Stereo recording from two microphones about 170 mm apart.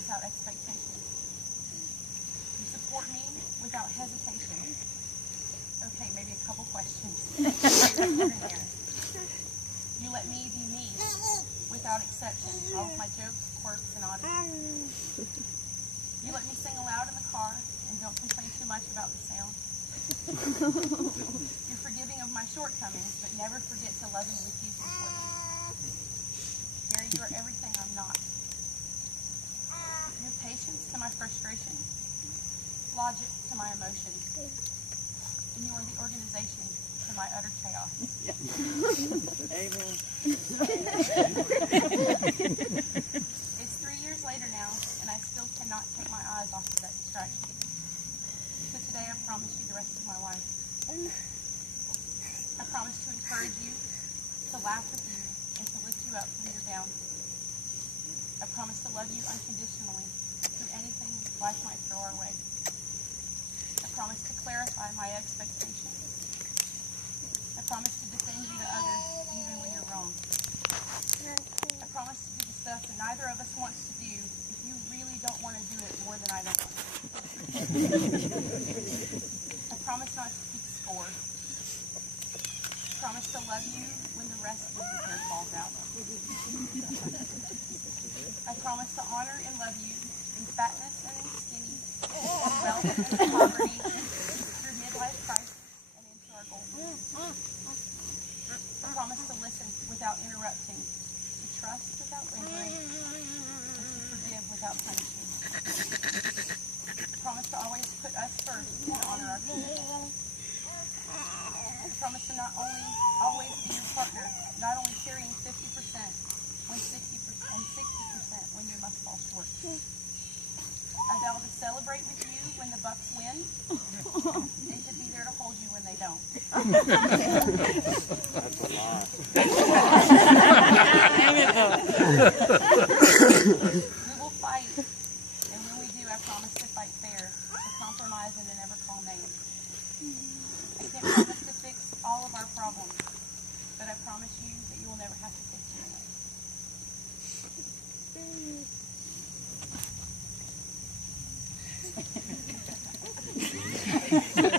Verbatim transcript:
without expectation. You support me without hesitation. Okay, maybe a couple questions. You let me be me without exception, all of my jokes, quirks, and oddities. You let me sing aloud in the car and don't complain too much about the sound. You're forgiving of my shortcomings, but never forget to love me with you for me. Gary, you are everything I'm not. Your patience to my frustration, logic to my emotions, and you are the organization to my utter chaos. Amen. It's three years later now, and I still cannot take my eyes off of that distraction. So today I promise you the rest of my life. I promise to encourage you, to laugh with you, and to lift you up when you're down. I promise to love you unconditionally through anything life might throw our way. I promise to clarify my expectations. I promise to defend you to others even when you're wrong. I promise to do the stuff that neither of us wants to do if you really don't want to do it more than I don't want to. I promise not to keep score. I promise to love you when the rest of your hair falls out. I promise to honor and love you in fatness and in skinny, in wealth and in poverty, through midlife crisis and into our golden years. I promise to listen without interrupting, to trust without wavering, and to forgive without punishing. I promise to always put us first and honor our people. I promise to not only always be your partner, not only carrying fifty percent when sixty percent and sixty percent when you must fall short. I vow to celebrate with you when the Bucks win, and to be there to hold you when they don't. That's a lie. We will fight, and when we do, I promise to fight fair, to compromise and to never call names. I can't promise to fix all of our problems, but I promise you that you will never have to fix them alone.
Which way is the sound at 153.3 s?
45° left (ahead or behind).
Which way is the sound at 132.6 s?
35° left (ahead or behind).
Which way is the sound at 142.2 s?
10° right (ahead or behind).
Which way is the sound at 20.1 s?
30° left (ahead or behind).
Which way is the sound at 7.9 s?
35° left (ahead or behind).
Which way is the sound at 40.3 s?
40° left (ahead or behind).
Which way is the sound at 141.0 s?
20° left (ahead or behind).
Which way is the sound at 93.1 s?
30° left (ahead or behind).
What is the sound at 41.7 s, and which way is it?
Snake, 45° left (ahead or behind).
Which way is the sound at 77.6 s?
45° left (ahead or behind).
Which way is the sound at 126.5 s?
35° left (ahead or behind).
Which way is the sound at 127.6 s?
35° left (ahead or behind).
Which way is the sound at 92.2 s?
50° left (ahead or behind).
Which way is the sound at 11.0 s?
65° left (ahead or behind).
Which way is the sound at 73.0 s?
Centre (ahead or behind).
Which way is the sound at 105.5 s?
45° left (ahead or behind).